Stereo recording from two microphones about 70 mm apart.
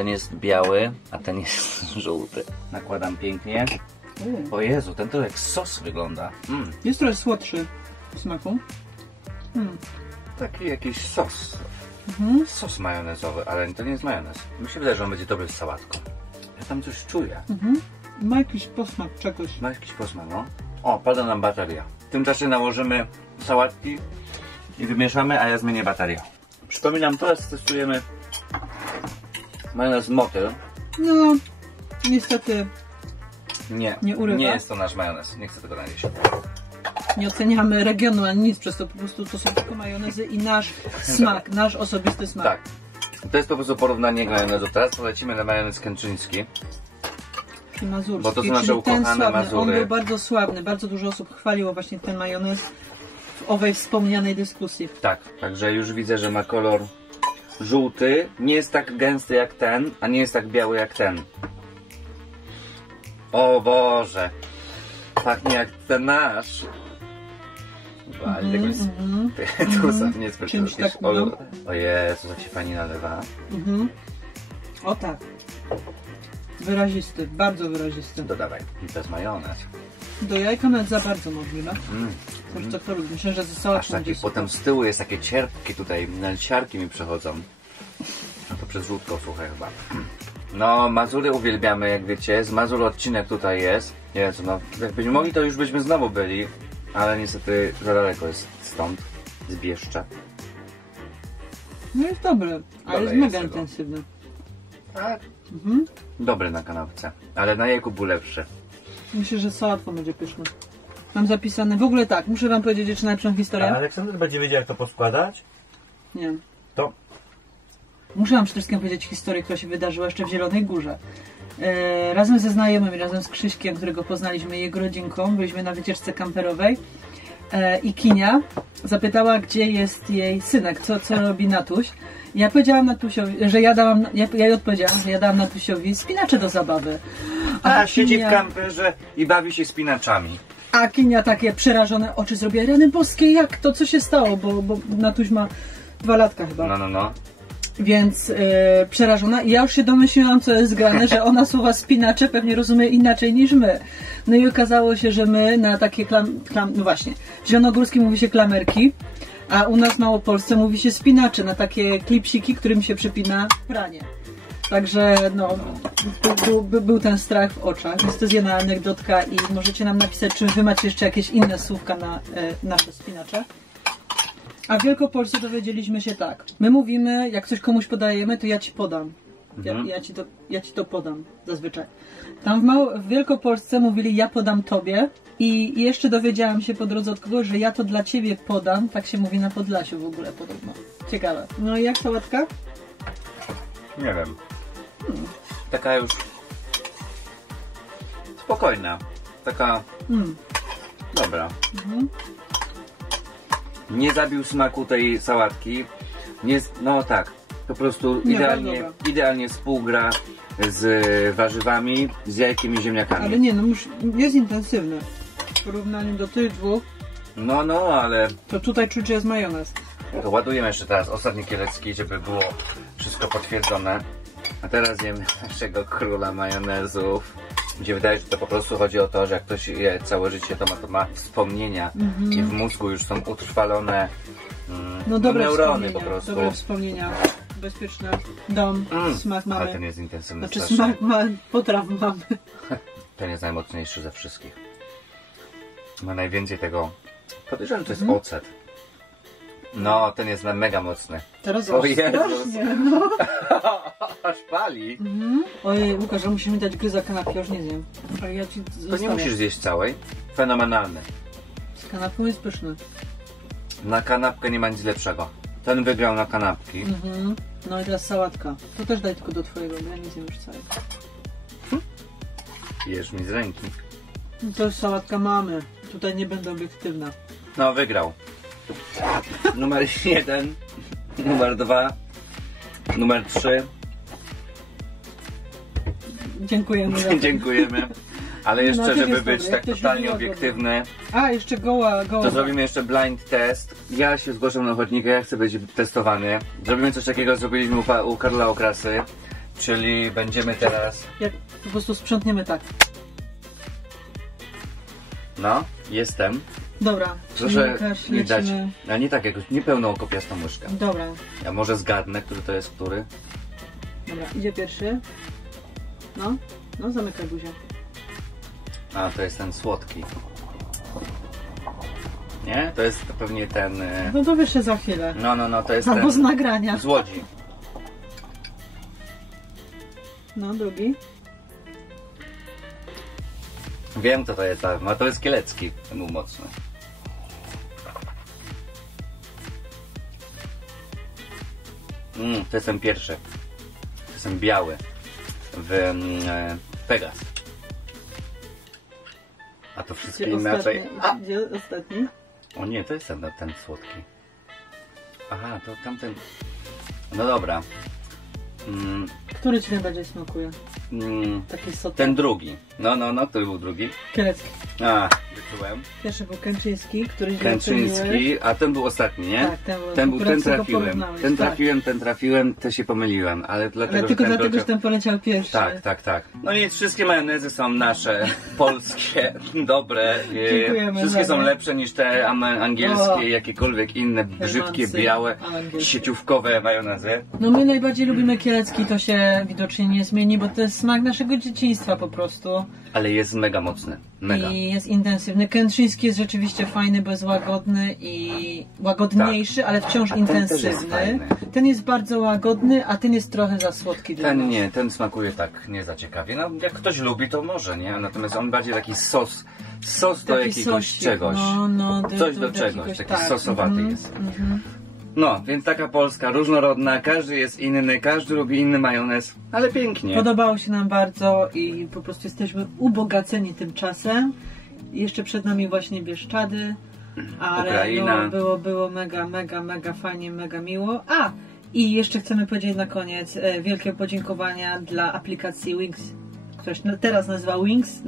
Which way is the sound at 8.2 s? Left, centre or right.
Right.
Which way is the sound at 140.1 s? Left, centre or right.
Centre.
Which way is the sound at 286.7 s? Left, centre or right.
Right.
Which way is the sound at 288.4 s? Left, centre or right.
Left.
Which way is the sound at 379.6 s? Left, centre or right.
Left.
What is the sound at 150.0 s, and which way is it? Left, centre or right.
Speech, left.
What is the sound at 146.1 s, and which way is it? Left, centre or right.
Speech, left.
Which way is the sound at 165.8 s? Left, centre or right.
Right.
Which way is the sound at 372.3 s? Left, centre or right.
Right.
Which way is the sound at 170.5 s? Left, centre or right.
Right.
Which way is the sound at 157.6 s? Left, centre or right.
Left.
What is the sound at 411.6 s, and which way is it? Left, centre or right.
Speech, right.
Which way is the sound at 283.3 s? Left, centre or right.
Right.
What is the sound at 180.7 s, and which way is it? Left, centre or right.
Speech, right.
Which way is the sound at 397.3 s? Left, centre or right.
Right.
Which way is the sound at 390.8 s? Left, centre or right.
Centre.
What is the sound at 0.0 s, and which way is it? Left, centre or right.
Speech, centre.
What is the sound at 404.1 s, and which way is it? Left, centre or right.
Speech, left.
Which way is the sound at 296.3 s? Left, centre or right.
Left.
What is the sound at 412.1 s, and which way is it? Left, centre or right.
Speech, left.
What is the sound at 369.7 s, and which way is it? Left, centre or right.
A man's voice, right.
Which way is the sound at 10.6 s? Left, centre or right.
Left.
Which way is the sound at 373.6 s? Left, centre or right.
Right.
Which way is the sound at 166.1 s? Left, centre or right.
Right.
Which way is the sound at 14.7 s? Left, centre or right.
Left.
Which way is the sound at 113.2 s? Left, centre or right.
Left.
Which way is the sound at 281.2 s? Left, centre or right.
Right.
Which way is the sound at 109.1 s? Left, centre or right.
Left.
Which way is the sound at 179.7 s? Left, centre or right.
Left.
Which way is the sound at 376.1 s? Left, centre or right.
Left.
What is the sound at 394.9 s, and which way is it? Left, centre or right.
Speech, left.